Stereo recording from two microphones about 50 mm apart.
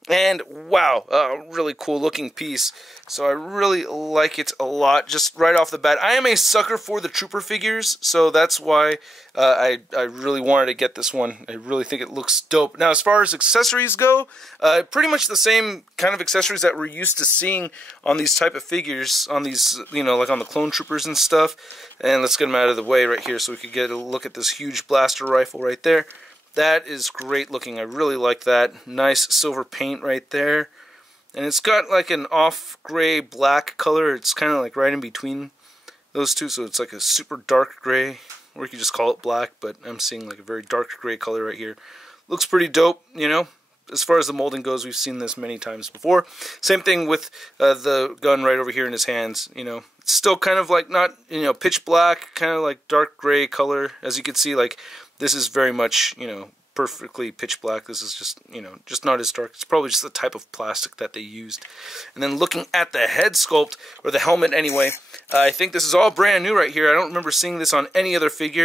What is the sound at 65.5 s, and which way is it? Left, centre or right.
Speech, centre.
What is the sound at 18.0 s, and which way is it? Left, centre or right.
Speech, centre.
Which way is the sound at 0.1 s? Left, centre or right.
Centre.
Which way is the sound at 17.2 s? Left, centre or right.
Left.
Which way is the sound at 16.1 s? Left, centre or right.
Centre.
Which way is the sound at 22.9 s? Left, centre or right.
Centre.